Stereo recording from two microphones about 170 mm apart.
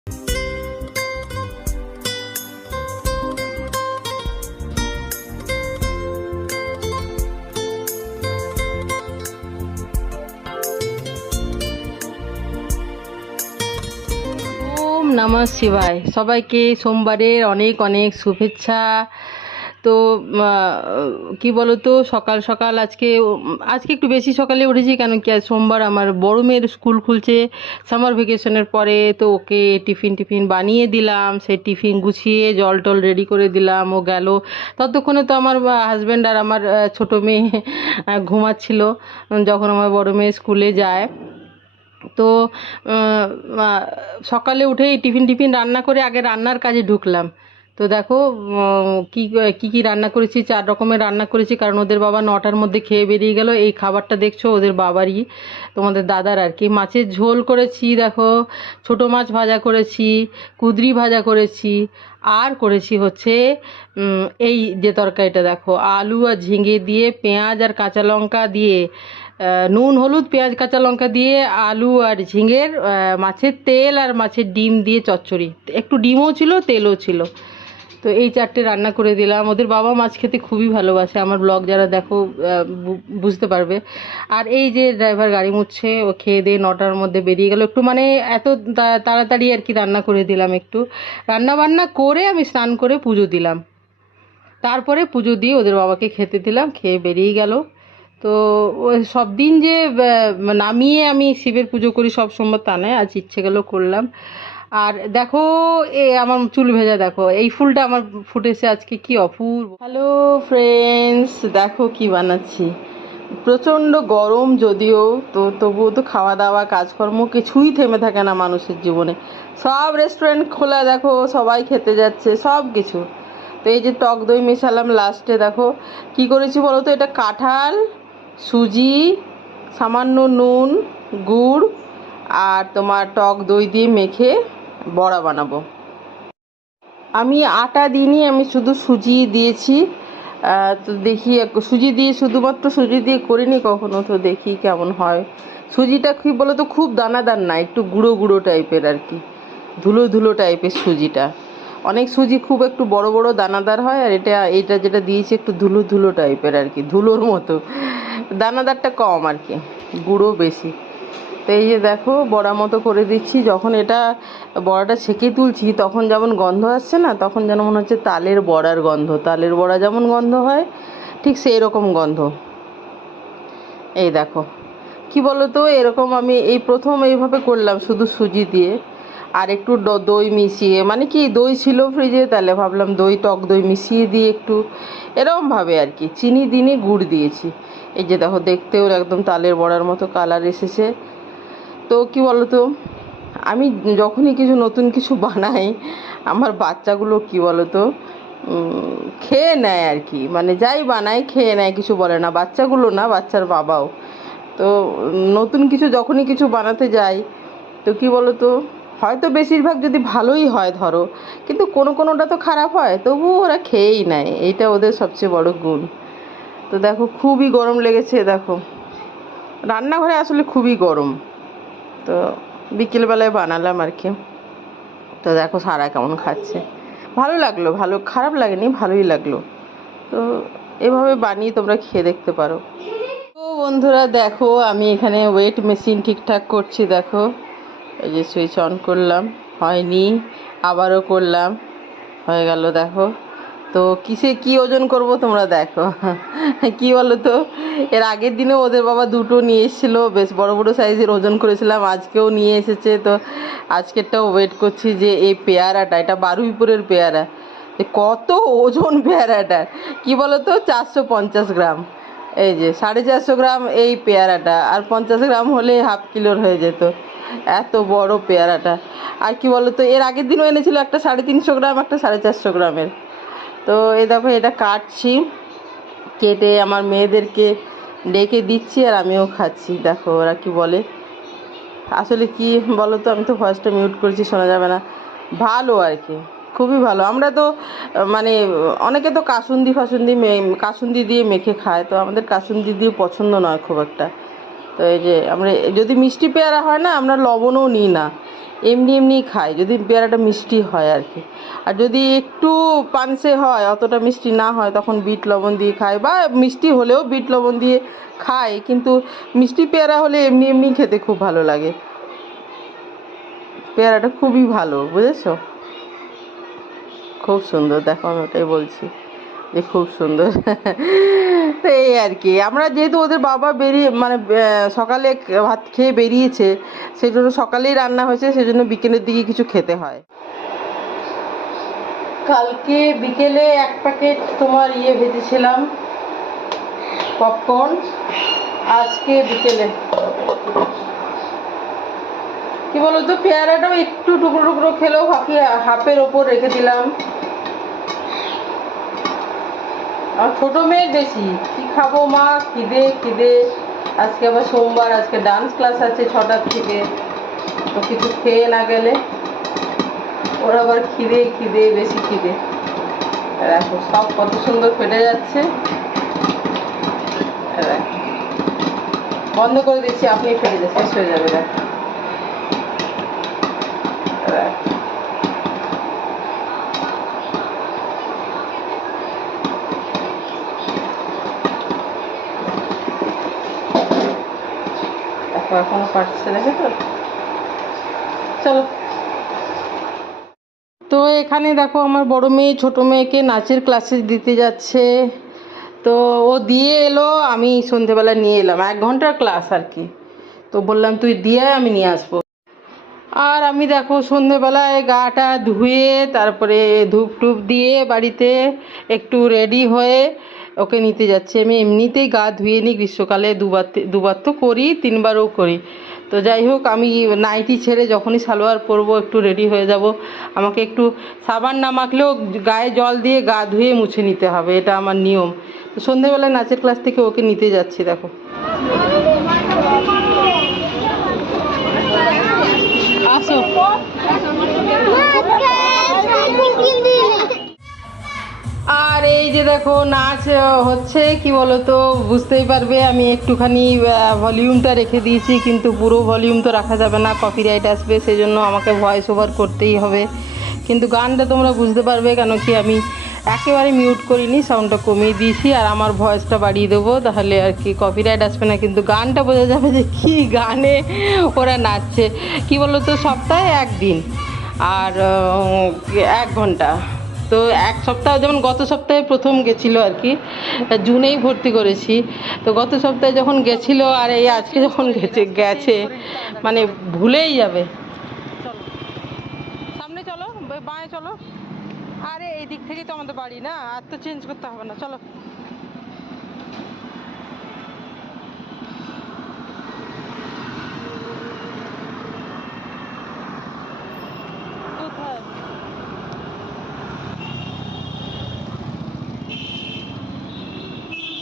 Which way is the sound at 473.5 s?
Centre (ahead or behind).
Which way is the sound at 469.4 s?
15° right (ahead or behind).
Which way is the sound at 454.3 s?
15° right (ahead or behind).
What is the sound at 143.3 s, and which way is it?
A man's voice, 15° right (ahead or behind).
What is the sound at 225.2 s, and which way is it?
Speech, 10° left (ahead or behind).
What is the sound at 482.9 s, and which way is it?
Speech, 25° left (ahead or behind).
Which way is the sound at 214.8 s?
20° right (ahead or behind).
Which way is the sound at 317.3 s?
20° right (ahead or behind).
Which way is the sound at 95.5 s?
25° right (ahead or behind).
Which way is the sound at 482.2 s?
50° left (ahead or behind).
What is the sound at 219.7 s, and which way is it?
Speech, 10° right (ahead or behind).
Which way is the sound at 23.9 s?
40° right (ahead or behind).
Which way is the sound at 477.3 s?
5° right (ahead or behind).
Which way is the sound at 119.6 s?
20° right (ahead or behind).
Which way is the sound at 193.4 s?
20° right (ahead or behind).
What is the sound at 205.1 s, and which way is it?
Speech, 10° right (ahead or behind).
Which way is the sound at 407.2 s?
35° right (ahead or behind).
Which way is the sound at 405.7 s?
15° right (ahead or behind).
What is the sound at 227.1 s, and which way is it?
Speech, 10° right (ahead or behind).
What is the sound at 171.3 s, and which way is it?
A woman's voice, 20° right (ahead or behind).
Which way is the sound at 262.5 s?
25° right (ahead or behind).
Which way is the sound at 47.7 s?
25° right (ahead or behind).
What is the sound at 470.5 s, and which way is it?
Speech, 5° left (ahead or behind).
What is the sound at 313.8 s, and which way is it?
A woman's voice, 20° right (ahead or behind).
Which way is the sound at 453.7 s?
Centre (ahead or behind).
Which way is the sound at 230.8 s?
15° right (ahead or behind).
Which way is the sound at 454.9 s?
Centre (ahead or behind).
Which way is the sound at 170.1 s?
15° left (ahead or behind).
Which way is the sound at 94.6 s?
30° right (ahead or behind).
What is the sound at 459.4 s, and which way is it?
Speech, 15° right (ahead or behind).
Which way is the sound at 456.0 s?
15° right (ahead or behind).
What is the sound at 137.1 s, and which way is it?
Speech, 15° right (ahead or behind).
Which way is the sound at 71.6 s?
30° right (ahead or behind).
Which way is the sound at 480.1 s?
40° left (ahead or behind).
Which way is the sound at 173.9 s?
25° right (ahead or behind).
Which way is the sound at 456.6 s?
Centre (ahead or behind).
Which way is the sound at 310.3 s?
20° right (ahead or behind).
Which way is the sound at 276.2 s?
15° right (ahead or behind).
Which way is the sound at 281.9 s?
20° right (ahead or behind).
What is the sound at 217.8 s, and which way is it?
Speech, 10° left (ahead or behind).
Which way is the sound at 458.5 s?
15° right (ahead or behind).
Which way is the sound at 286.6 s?
20° right (ahead or behind).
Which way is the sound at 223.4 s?
10° right (ahead or behind).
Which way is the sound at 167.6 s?
5° right (ahead or behind).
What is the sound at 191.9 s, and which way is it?
Speech, 20° right (ahead or behind).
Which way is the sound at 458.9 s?
5° right (ahead or behind).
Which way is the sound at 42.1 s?
30° right (ahead or behind).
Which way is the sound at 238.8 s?
25° right (ahead or behind).